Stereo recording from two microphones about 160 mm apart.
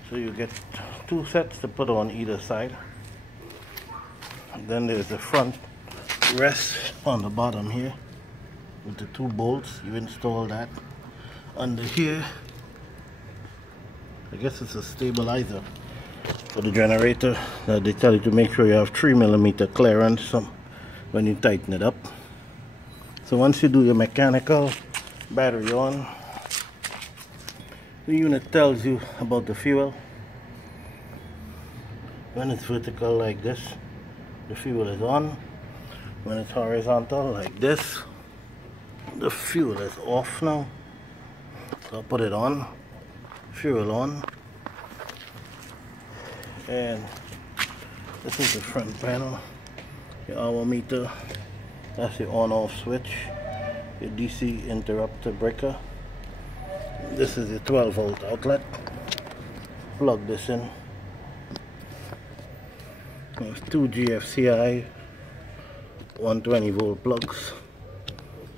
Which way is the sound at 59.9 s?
10° left (ahead or behind).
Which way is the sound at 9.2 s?
5° left (ahead or behind).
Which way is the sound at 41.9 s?
5° right (ahead or behind).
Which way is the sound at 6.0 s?
20° left (ahead or behind).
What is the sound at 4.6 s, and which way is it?
Speech, 15° left (ahead or behind).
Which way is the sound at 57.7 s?
10° left (ahead or behind).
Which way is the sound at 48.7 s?
10° left (ahead or behind).